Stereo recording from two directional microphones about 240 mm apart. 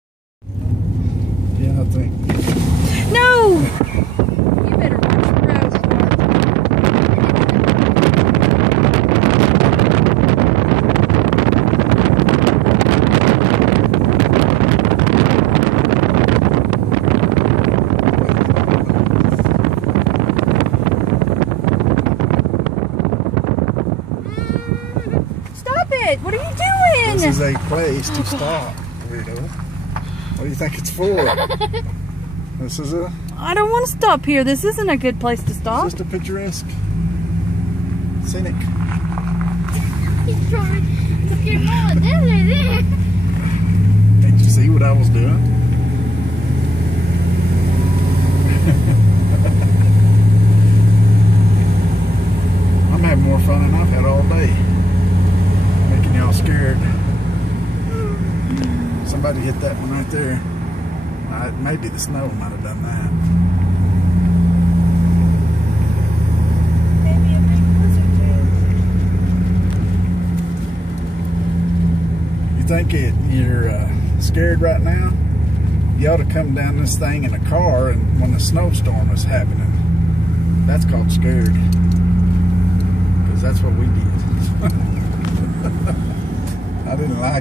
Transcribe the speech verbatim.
Yeah, I think. No! You better watch your road, Clark. Stop it! What are you doing? This is a place to oh, stop, weirdo. What do you think it's for? This is a... I don't want to stop here. This isn't a good place to stop. It's just a picturesque, scenic. He's trying to get on. Did you see what I was doing? I'm having more fun than I've had all day. Making y'all scared. Somebody hit that one right there. Uh, maybe the snow might have done that. Maybe a big blizzard too. You think it, you're uh, scared right now? You ought to come down this thing in a car and when the snowstorm is happening. That's called scared. Because that's what we did. I didn't like it.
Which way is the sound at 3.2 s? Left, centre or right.
Centre.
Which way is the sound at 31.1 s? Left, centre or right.
Right.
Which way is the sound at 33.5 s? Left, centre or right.
Centre.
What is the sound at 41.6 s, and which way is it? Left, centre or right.
Speech, centre.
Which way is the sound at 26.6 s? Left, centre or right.
Centre.